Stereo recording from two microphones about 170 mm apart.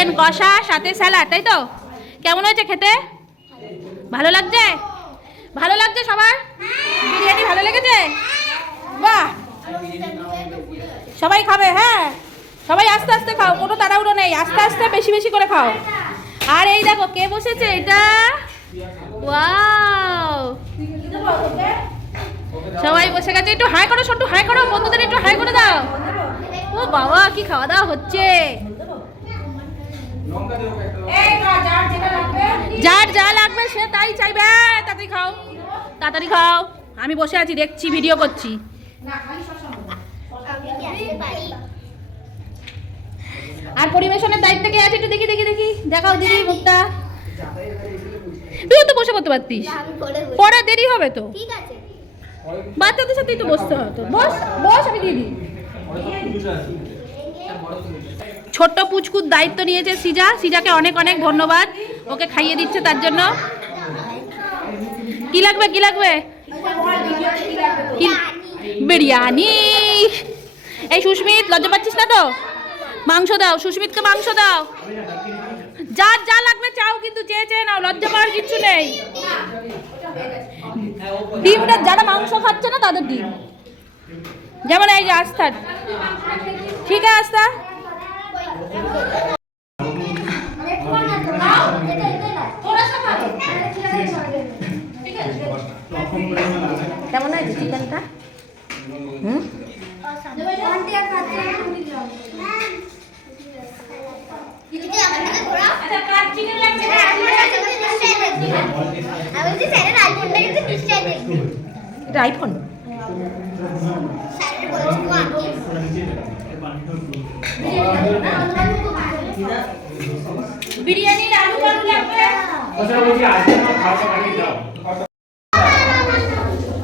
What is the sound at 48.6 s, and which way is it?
A woman's voice, 10° right (ahead or behind).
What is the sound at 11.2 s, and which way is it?
A woman's voice, 10° right (ahead or behind).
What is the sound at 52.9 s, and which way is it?
A woman's voice, 25° left (ahead or behind).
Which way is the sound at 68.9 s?
Centre (ahead or behind).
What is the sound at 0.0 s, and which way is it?
A woman's voice, centre (ahead or behind).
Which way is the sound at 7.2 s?
5° right (ahead or behind).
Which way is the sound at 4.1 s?
5° right (ahead or behind).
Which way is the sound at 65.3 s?
10° right (ahead or behind).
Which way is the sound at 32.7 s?
Centre (ahead or behind).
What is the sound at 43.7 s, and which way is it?
A woman's voice, 25° left (ahead or behind).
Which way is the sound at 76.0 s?
5° right (ahead or behind).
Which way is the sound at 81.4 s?
10° right (ahead or behind).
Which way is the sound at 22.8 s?
5° right (ahead or behind).